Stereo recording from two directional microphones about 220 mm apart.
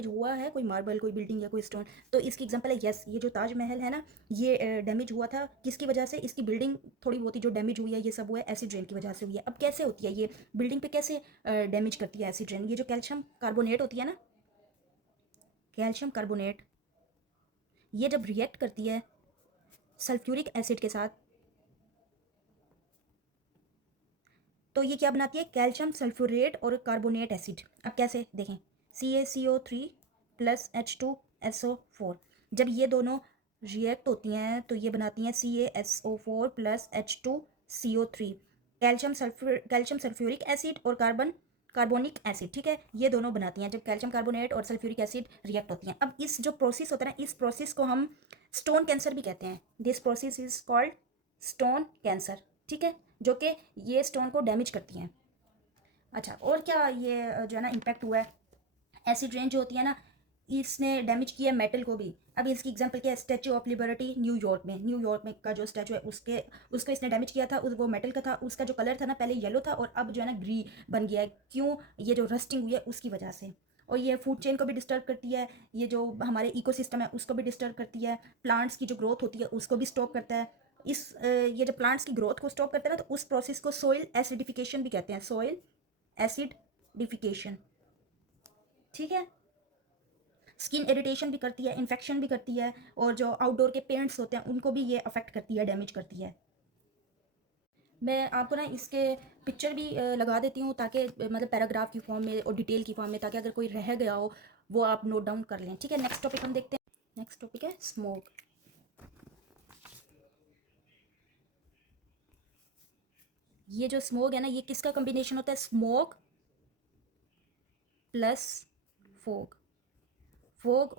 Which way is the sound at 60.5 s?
50° right (ahead or behind).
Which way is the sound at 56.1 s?
45° right (ahead or behind).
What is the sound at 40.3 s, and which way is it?
A woman's voice, 45° right (ahead or behind).